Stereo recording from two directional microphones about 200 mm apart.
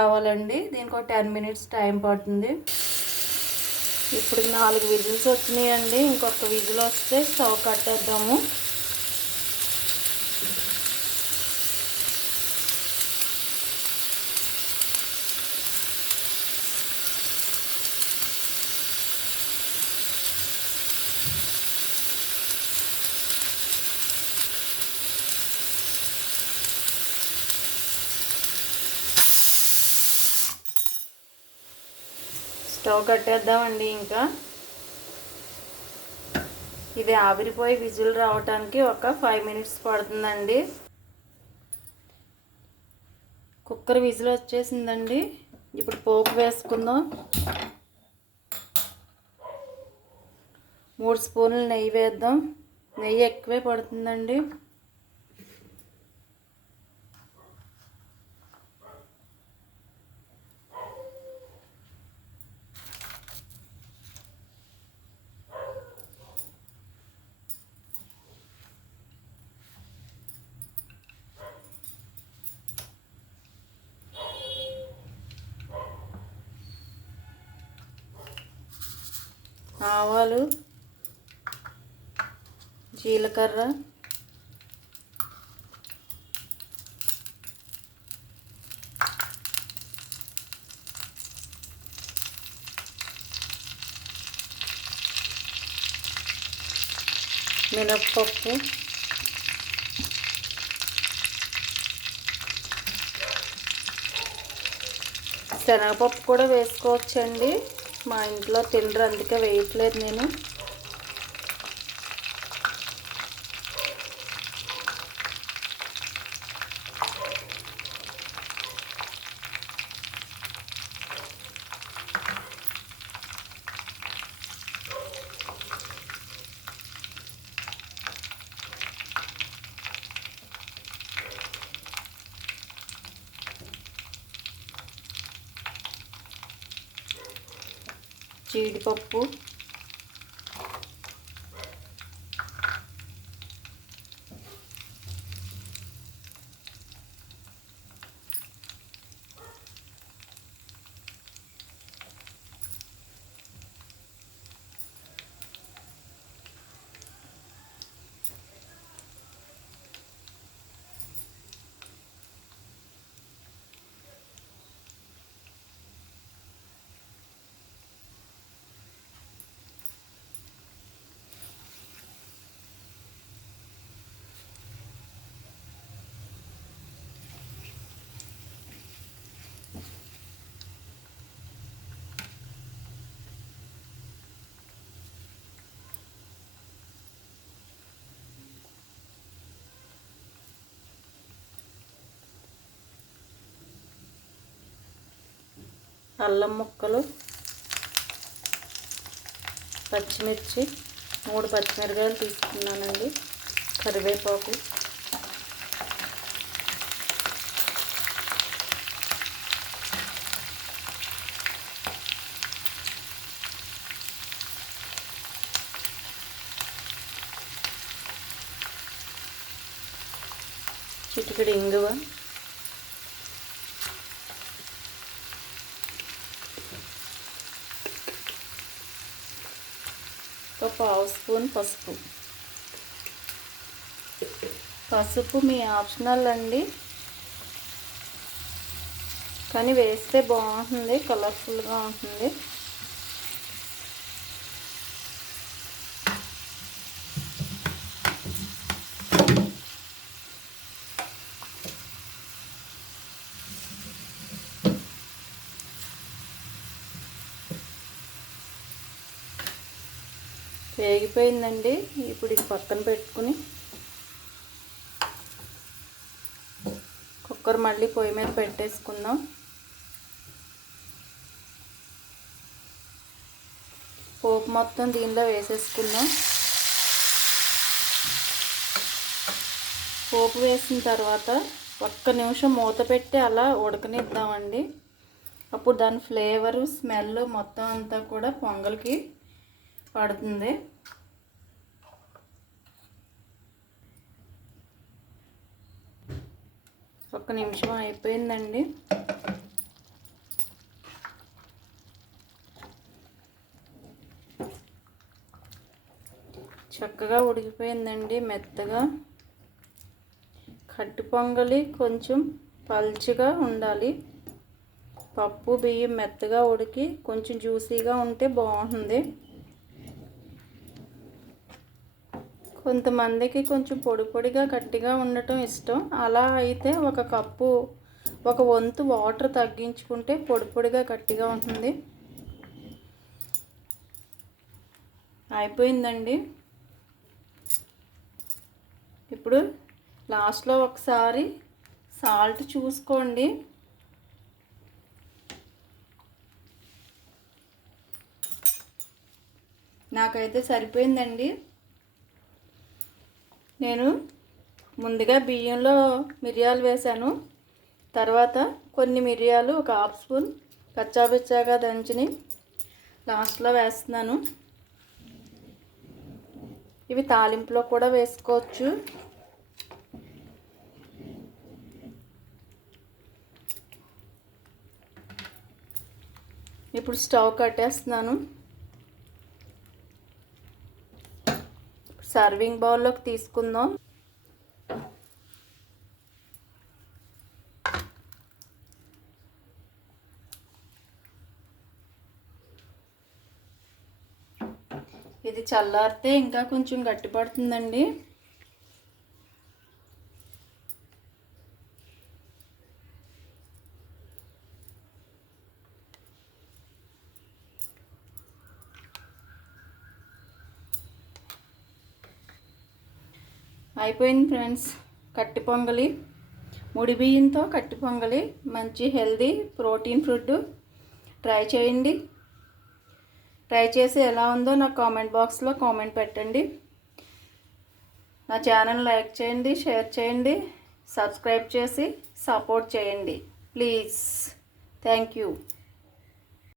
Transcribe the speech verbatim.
కావాలండి. దీనికి ఒక టెన్ మినిట్స్ టైం పడుతుంది. ఇప్పుడు నాలుగు విజిల్స్ వచ్చినాయండి. ఇంకొక విజిల్ వస్తే స్టవ్ కట్టేద్దాము. స్టవ్ కట్టేద్దామండి. ఇంకా ఇది ఆవిరిపోయి విజిల్ రావడానికి ఒక ఫైవ్ మినిట్స్ పడుతుందండి. కుక్కర్ విజిల్ వచ్చేసిందండి. ఇప్పుడు పోపు వేసుకుందాం. మూడు స్పూన్లు నెయ్యి వేద్దాం. నెయ్యి ఎక్కువే పడుతుందండి. ఆవాలు, జీలకర్ర, మినప్పప్పు, శనగపప్పు కూడా వేసుకోవచ్చండి. మా ఇంట్లో తినరు, అందుకే వేయట్లేదు నేను. జీడిపప్పు, అల్లం ముక్కలు, పచ్చిమిర్చి, మూడు పచ్చిమిరకాయలు తీసుకున్నానండి, కరివేపాకు, చిటికెడు ఇంగువ, ఒక పావు స్పూన్ పసుపు. పసుపు మీ ఆప్షనల్ అండి, కానీ వేస్తే బాగుంటుంది, కలర్ఫుల్గా ఉంటుంది. వేగిపోయిందండి. ఇప్పుడు ఇది పక్కన పెట్టుకుని కుక్కర్ మళ్ళీ పొయ్యి మీద పెట్టేసుకుందాం. పోపు మొత్తం దీనిలో వేసేసుకుందాం. పోపు వేసిన తర్వాత ఒక్క నిమిషం మూత పెట్టి అలా ఉడకనిద్దామండి. అప్పుడు దాని ఫ్లేవరు స్మెల్ మొత్తం అంతా కూడా పొంగల్కి పడుతుంది. ఒక్క నిమిషం అయిపోయిందండి. చక్కగా ఉడికిపోయిందండి, మెత్తగా. కట్టు పొంగలి కొంచెం పల్చగా ఉండాలి. పప్పు బియ్యం మెత్తగా ఉడికి కొంచెం జ్యూసీగా ఉంటే బాగుంటుంది. కొంతమందికి కొంచెం పొడి పొడిగా గట్టిగా ఉండటం ఇష్టం. అలా అయితే ఒక కప్పు ఒక వంతు వాటర్ తగ్గించుకుంటే పొడి పొడిగా గట్టిగా ఉంటుంది. అయిపోయిందండి. ఇప్పుడు లాస్ట్లో ఒకసారి సాల్ట్ చూసుకోండి. నాకైతే సరిపోయిందండి. నేను ముందుగా బియ్యంలో మిరియాలు వేసాను, తర్వాత కొన్ని మిరియాలు ఒక హాఫ్ స్పూన్ కచ్చాపిచ్చాగా దంచిని లాస్ట్లో వేస్తున్నాను. ఇవి తాలింపులో కూడా వేసుకోవచ్చు. ఇప్పుడు స్టవ్ కట్టేస్తున్నాను. సర్వింగ్ బౌల్లోకి తీసుకుందాం. ఇది చల్లారితే ఇంకా కొంచెం గట్టి పడుతుందండి. అయిపోయింది ఫ్రెండ్స్ కట్టి పొంగలి. ముడి బియ్యంతో కట్టి పొంగలి మంచి హెల్దీ ప్రోటీన్ ఫుడ్. ట్రై చేయండి. ట్రై చేసి ఎలా ఉందో నాకు కామెంట్ బాక్స్లో కామెంట్ పెట్టండి. నా ఛానల్ లైక్ చేయండి, షేర్ చేయండి, సబ్స్క్రైబ్ చేసి సపోర్ట్ చేయండి ప్లీజ్. Thank you.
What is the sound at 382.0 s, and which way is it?
A woman's voice, 15° right (ahead or behind).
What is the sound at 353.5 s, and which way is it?
Speech, 25° right (ahead or behind).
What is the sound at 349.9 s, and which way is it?
A woman's voice, 40° right (ahead or behind).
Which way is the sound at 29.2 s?
Centre (ahead or behind).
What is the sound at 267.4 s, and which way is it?
Speech, 20° right (ahead or behind).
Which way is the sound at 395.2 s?
15° right (ahead or behind).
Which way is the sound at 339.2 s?
30° right (ahead or behind).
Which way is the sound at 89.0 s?
5° right (ahead or behind).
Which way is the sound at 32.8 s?
15° right (ahead or behind).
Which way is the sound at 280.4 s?
35° right (ahead or behind).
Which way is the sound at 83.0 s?
20° right (ahead or behind).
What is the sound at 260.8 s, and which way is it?
A woman's voice, 20° right (ahead or behind).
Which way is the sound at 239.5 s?
15° right (ahead or behind).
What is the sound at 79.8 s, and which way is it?
Speech, 25° right (ahead or behind).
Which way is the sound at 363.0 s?
40° right (ahead or behind).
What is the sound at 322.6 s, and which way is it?
A woman's voice, 20° right (ahead or behind).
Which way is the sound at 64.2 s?
55° right (ahead or behind).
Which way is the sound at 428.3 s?
15° right (ahead or behind).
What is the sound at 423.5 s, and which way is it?
A woman's voice, 15° right (ahead or behind).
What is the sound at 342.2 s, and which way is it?
Speech, 35° right (ahead or behind).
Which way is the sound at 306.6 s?
20° right (ahead or behind).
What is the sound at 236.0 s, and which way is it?
Frying, 15° right (ahead or behind).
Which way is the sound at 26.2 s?
Centre (ahead or behind).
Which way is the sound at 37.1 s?
15° right (ahead or behind).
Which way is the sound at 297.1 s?
20° right (ahead or behind).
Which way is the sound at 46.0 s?
30° right (ahead or behind).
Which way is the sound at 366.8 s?
20° right (ahead or behind).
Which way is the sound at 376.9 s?
25° right (ahead or behind).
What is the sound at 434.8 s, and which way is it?
A woman's voice, 15° right (ahead or behind).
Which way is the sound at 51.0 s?
25° right (ahead or behind).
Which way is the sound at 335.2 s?
35° right (ahead or behind).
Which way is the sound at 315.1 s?
25° right (ahead or behind).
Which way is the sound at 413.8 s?
25° right (ahead or behind).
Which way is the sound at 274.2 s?
25° right (ahead or behind).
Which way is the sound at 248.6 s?
40° right (ahead or behind).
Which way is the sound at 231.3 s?
25° right (ahead or behind).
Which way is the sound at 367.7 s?
20° right (ahead or behind).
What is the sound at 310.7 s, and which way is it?
A woman's voice, 20° right (ahead or behind).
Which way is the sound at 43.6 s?
35° right (ahead or behind).